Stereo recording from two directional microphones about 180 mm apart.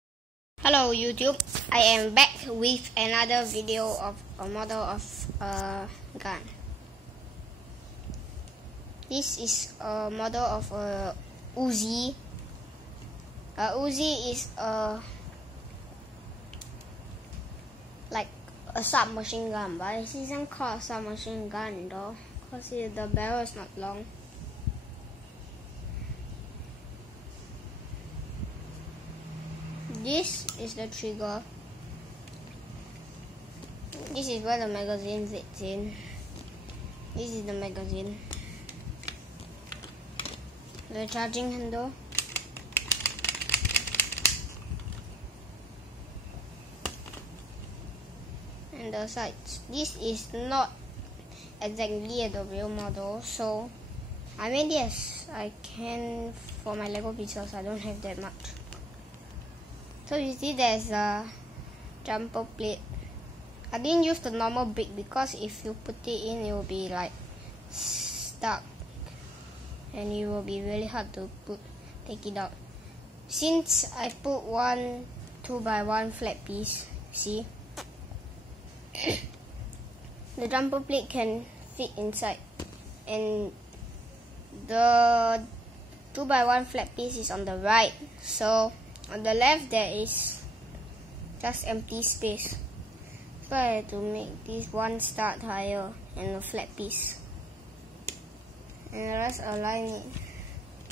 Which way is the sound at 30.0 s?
5° left (ahead or behind).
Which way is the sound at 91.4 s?
10° right (ahead or behind).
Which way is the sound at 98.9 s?
15° right (ahead or behind).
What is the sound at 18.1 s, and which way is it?
A woman's voice, centre (ahead or behind).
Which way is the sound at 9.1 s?
5° right (ahead or behind).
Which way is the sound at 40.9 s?
Centre (ahead or behind).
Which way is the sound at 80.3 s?
5° right (ahead or behind).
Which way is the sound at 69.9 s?
5° right (ahead or behind).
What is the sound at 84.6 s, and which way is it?
A woman's voice, 5° right (ahead or behind).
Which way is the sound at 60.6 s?
5° right (ahead or behind).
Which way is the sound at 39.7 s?
30° left (ahead or behind).